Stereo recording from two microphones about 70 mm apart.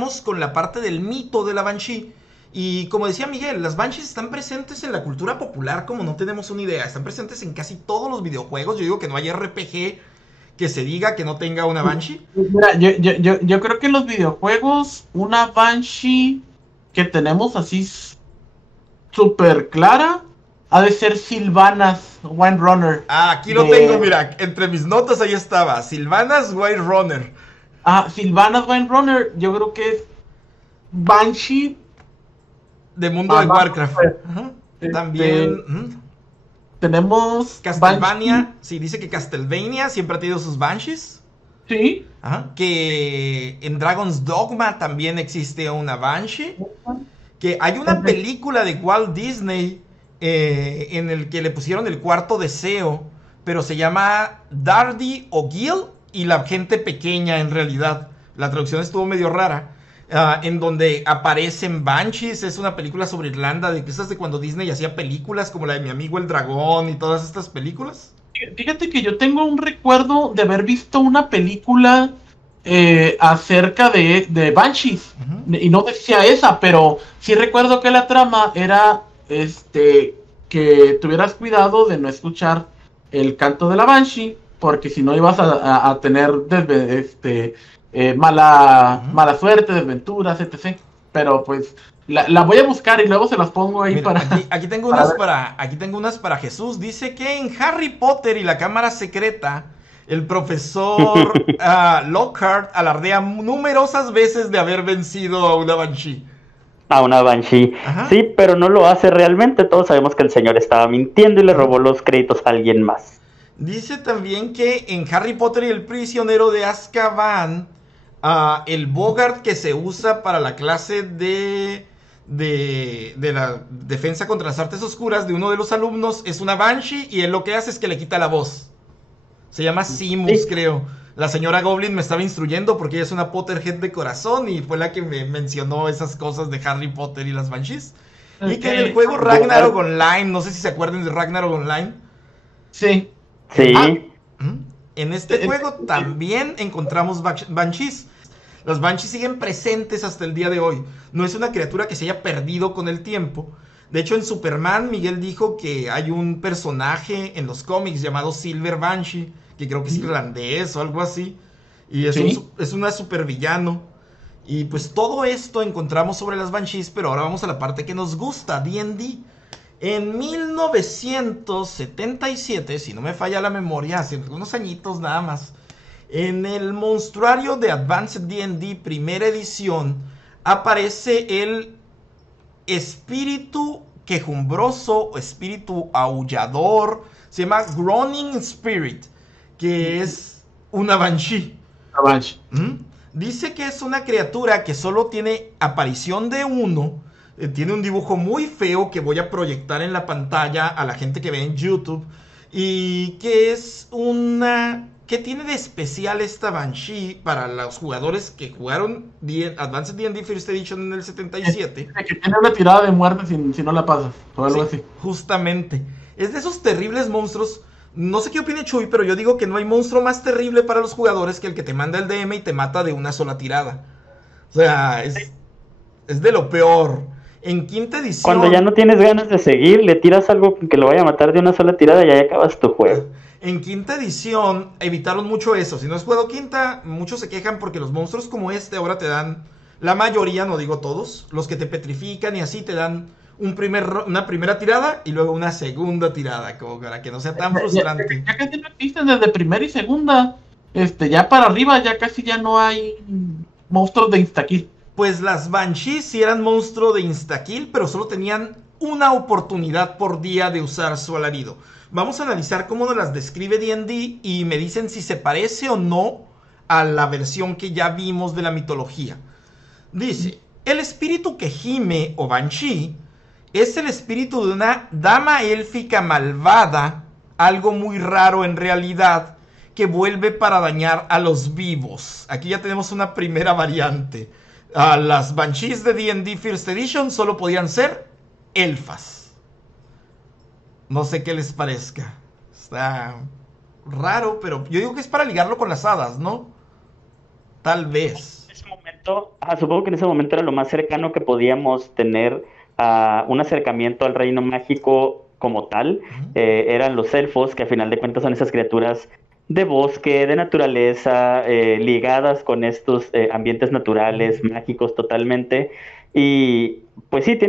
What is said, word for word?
con la parte del mito de la Banshee. Y como decía Miguel, las Banshees están presentes en la cultura popular como no tenemos una idea. Están presentes en casi todos los videojuegos. Yo digo que no hay R P G que se diga que no tenga una Banshee. Mira, yo, yo, yo, yo creo que en los videojuegos una Banshee que tenemos así súper clara ha de ser Sylvanas White Runner. Ah, aquí lo de... tengo, mira, entre mis notas ahí estaba, Sylvanas White Runner. Ah, Sylvanas White Runner, yo creo que es Banshee de mundo ah, de Warcraft. Ajá. Este, También uh-huh. tenemos Castlevania, Banshee. Sí, dice que Castlevania siempre ha tenido sus Banshees. Sí. Ajá. Que en Dragon's Dogma también existe una Banshee. Uh-huh. Que hay una película de Walt Disney eh, en el que le pusieron el cuarto deseo, pero se llama Dardy O'Gill y la gente pequeña en realidad. La traducción estuvo medio rara. Uh, en donde aparecen Banshees. Es una película sobre Irlanda, de que esas de cuando Disney hacía películas como la de Mi Amigo el Dragón y todas estas películas. Fíjate que yo tengo un recuerdo de haber visto una película eh, acerca de, de Banshees. Uh-huh. Y no decía esa, pero sí recuerdo que la trama era este que tuvieras cuidado de no escuchar el canto de la Banshee, porque si no ibas a, a, a tener desde este Eh, mala, uh-huh. mala suerte, desventuras, etcétera. Pero pues la, la voy a buscar y luego se las pongo ahí. Mira, para aquí, aquí tengo para unas para aquí tengo unas para Jesús. Dice que en Harry Potter y la Cámara Secreta el profesor uh, Lockhart alardea numerosas veces de haber vencido a una Banshee. A una Banshee. Ajá. Sí, pero no lo hace realmente. Todos sabemos que el señor estaba mintiendo y le robó los créditos a alguien más. Dice también que en Harry Potter y el prisionero de Azkaban, Uh, el Bogart que se usa para la clase de, de, de la defensa contra las artes oscuras de uno de los alumnos es una Banshee, y él lo que hace es que le quita la voz. Se llama Simus, sí. creo. La señora Goblin me estaba instruyendo porque ella es una Potterhead de corazón y fue la que me mencionó esas cosas de Harry Potter y las Banshees. Okay. Y que en el juego Ragnarok Online, no sé si se acuerdan de Ragnarok Online. Sí. Sí. Ah, en este juego también encontramos Banshees. Las Banshees siguen presentes hasta el día de hoy. No es una criatura que se haya perdido con el tiempo. De hecho, en Superman, Miguel dijo que hay un personaje en los cómics llamado Silver Banshee, que creo que es irlandés o algo así. Y es, ¿sí? un, es una supervillano. Y pues todo esto encontramos sobre las Banshees, pero ahora vamos a la parte que nos gusta, D and D. En mil novecientos setenta y siete, si no me falla la memoria, hace unos añitos nada más, en el monstruario de Advanced D and D primera edición, aparece el espíritu quejumbroso, espíritu aullador, se llama Groaning Spirit, que es una Banshee. Una Banshee. ¿Mm? Dice que es una criatura que solo tiene aparición de uno, eh, tiene un dibujo muy feo que voy a proyectar en la pantalla a la gente que ve en YouTube, y que es una... ¿Qué tiene de especial esta Banshee para los jugadores que jugaron Advanced D and D First Edition en el setenta y siete? Que tiene una tirada de muerte si, si no la pasas, o algo sí, así. Justamente. Es de esos terribles monstruos. No sé qué opine Chuy, pero yo digo que no hay monstruo más terrible para los jugadores que el que te manda el D M y te mata de una sola tirada. O sea, es, es de lo peor. En quinta edición... Cuando ya no tienes ganas de seguir, le tiras algo que lo vaya a matar de una sola tirada y ahí acabas tu juego. En quinta edición evitaron mucho eso. Si no has jugado quinta, muchos se quejan porque los monstruos como este ahora te dan, la mayoría, no digo todos, los que te petrifican y así te dan un primer, una primera tirada y luego una segunda tirada, como para que no sea tan frustrante. Ya, ya, ya casi no existen desde primera y segunda, este, ya para arriba ya casi ya no hay monstruos de instakill. Pues las Banshees sí eran monstruo de instakill, pero solo tenían una oportunidad por día de usar su alarido. Vamos a analizar cómo nos las describe D and D y me dicen si se parece o no a la versión que ya vimos de la mitología. Dice, el espíritu que gime o Banshee es el espíritu de una dama élfica malvada, algo muy raro en realidad, que vuelve para dañar a los vivos. Aquí ya tenemos una primera variante. Uh, las Banshees de D and D First Edition solo podían ser elfas. No sé qué les parezca. Está raro, pero yo digo que es para ligarlo con las hadas, ¿no? Tal vez. En ese momento, ah, supongo que en ese momento era lo más cercano que podíamos tener a uh, un acercamiento al reino mágico como tal. Uh-huh. eh, eran los elfos, que a final de cuentas son esas criaturas de bosque, de naturaleza, eh, ligadas con estos eh, ambientes naturales, uh-huh. mágicos totalmente. Y pues sí, tiene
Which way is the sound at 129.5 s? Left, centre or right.
Centre.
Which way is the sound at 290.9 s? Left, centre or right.
Centre.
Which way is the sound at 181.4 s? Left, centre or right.
Centre.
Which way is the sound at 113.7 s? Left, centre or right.
Centre.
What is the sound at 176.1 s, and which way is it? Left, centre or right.
A man's voice, centre.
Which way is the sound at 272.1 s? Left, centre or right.
Centre.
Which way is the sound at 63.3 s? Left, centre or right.
Centre.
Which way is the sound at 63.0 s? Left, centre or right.
Centre.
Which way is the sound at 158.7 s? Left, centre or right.
Centre.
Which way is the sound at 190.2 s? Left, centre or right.
Centre.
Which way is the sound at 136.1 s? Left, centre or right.
Centre.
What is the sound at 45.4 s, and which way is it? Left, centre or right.
Speech, centre.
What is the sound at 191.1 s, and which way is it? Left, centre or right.
Speech, centre.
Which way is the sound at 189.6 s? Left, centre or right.
Centre.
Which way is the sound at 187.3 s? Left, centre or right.
Centre.